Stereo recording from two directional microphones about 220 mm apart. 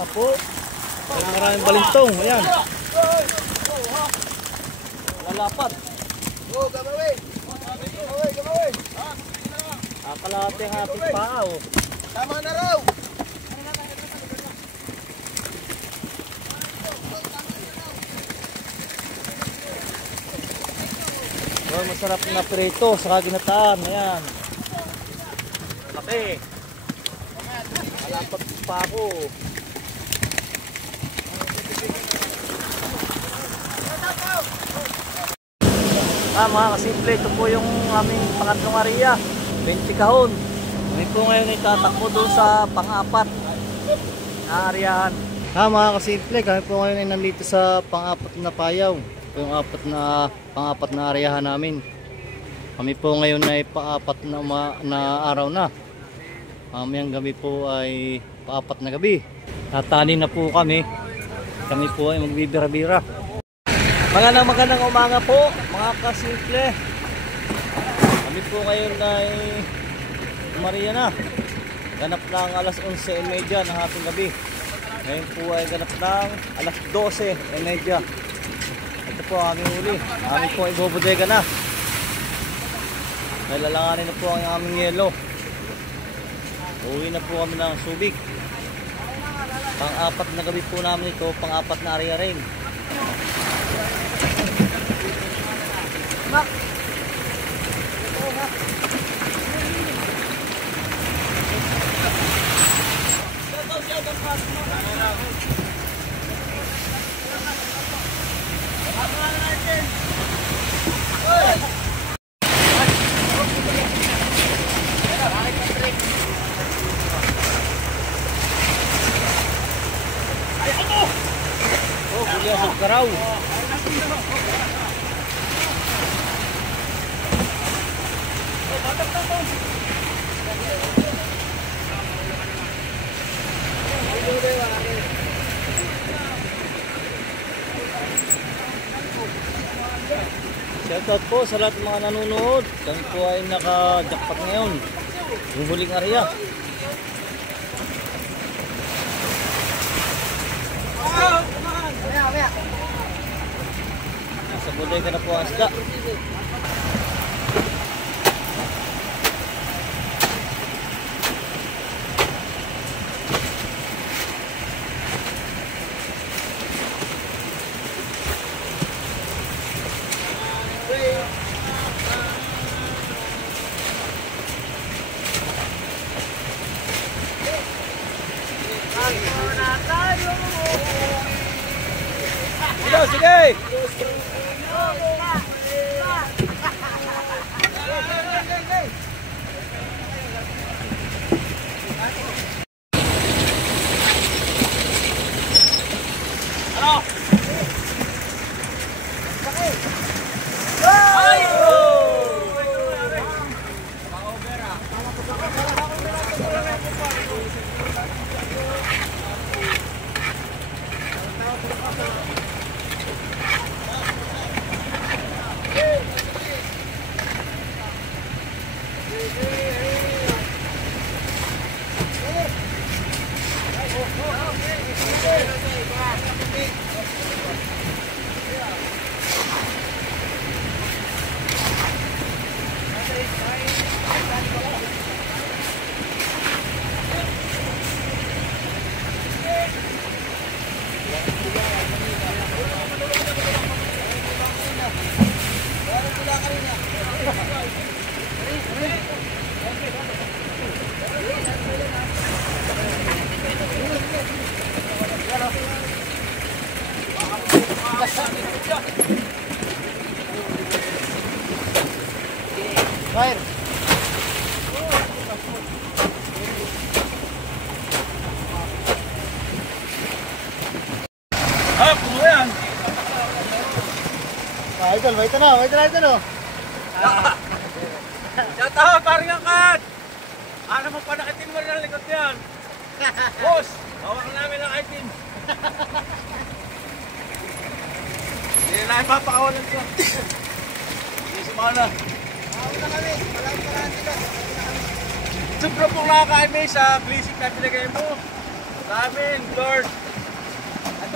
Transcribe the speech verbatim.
Po. Maraming balintong. Ayan. Lalapat. Go, gawin. Gawin, gawin. Akalate hati paa oh. Tama na raw. Oh, masarap na prito sa ginataan. Ayan. Laki. Malapat pa ako. Ah, mga kasimple, ito po yung aming pangatlong area. twenty kahon. Kami po ngayon itatakbo doon sa pang-apat na areahan. Ah, mga kasimple, kami po ngayon ay nandito sa pang-apat na payaw. Yung apat na pang-apat na areahan namin. Kami po ngayon ay pang-apat na, na araw na. Mamayang gabi po ay pang-apat na gabi. Natani na po kami. Kami po ay magbibira-bira. Magandang magandang umaga po mga kasimple. Kami po ngayon ay Maria na. Ganap ng alas onse e media ng ating gabi. Ngayon po ay ganap ng alas dose e media. Ito po ang aming huli. Kami po ay bubodega na. May lalanganin na po ang aming yelo. Uwi na po kami ng Subic. Pang-apat na gabi po namin ito. Pang-apat na area rin. Mak. Oh, kuliah sekarau. Shoutout po sa lahat ng mga nanonood. Kami po ay naka-jackpot ngayon. Yung huling area. Nasa bodega na po ang isda. Sige! Ano? Fire. Ah, puno yan. Ah, idol, wait na, wait na, idol. Shout out, parang yung kat. Ano mo pa nakitin mo rin ang likod yan? Boss, hawak namin ang item. Hindi na ipapakawalan siya. Hindi sumala. Hawak na kami, malang paraan sila. Sobra pong nakakain may sa basic na pinagay mo. Sa amin, Lord.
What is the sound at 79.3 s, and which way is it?
Speech, 10° left (ahead or behind).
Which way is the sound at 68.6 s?
20° left (ahead or behind).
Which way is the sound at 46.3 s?
10° left (ahead or behind).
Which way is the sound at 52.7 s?
20° left (ahead or behind).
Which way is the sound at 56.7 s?
20° left (ahead or behind).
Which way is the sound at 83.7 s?
15° left (ahead or behind).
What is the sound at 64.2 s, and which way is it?
Speech, 15° left (ahead or behind).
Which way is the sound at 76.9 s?
15° left (ahead or behind).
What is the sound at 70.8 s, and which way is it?
Speech, 20° left (ahead or behind).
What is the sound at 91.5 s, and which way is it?
Speech, 15° left (ahead or behind).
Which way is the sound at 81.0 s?
15° left (ahead or behind).